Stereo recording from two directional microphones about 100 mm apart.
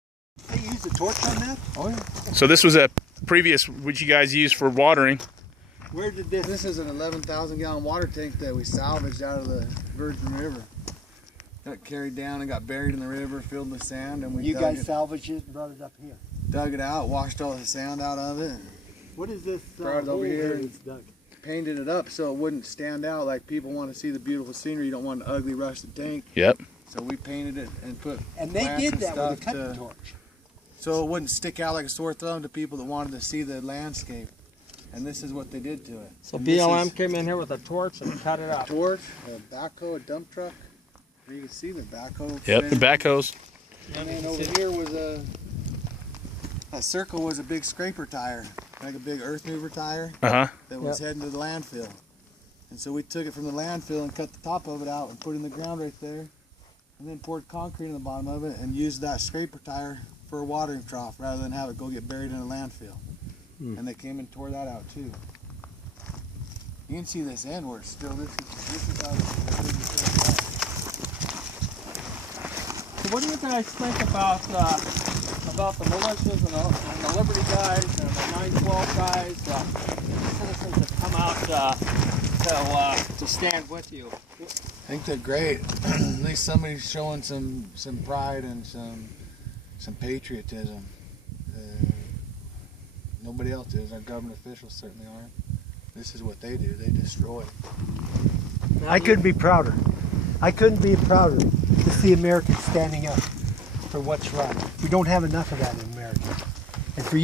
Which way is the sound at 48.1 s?
35° left (ahead or behind).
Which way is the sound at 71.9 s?
20° right (ahead or behind).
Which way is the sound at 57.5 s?
45° left (ahead or behind).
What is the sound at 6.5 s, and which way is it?
Speech, 45° left (ahead or behind).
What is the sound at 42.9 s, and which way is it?
Speech, 15° right (ahead or behind).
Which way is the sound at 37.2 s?
30° left (ahead or behind).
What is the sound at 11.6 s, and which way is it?
Speech, 10° left (ahead or behind).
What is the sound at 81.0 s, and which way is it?
Speech, 25° right (ahead or behind).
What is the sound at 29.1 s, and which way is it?
Speech, 10° left (ahead or behind).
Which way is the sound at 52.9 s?
40° left (ahead or behind).